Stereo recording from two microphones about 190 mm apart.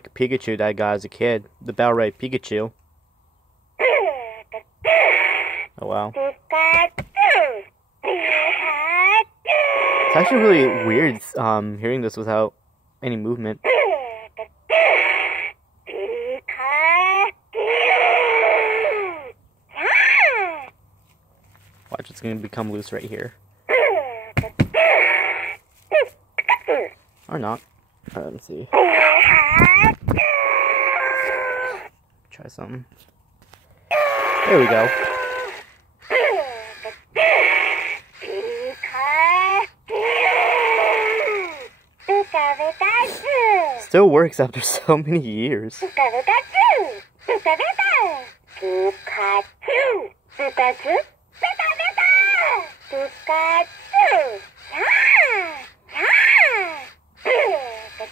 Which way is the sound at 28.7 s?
15° right (ahead or behind).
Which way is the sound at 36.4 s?
15° left (ahead or behind).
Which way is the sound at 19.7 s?
35° left (ahead or behind).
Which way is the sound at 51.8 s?
5° right (ahead or behind).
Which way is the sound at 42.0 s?
10° right (ahead or behind).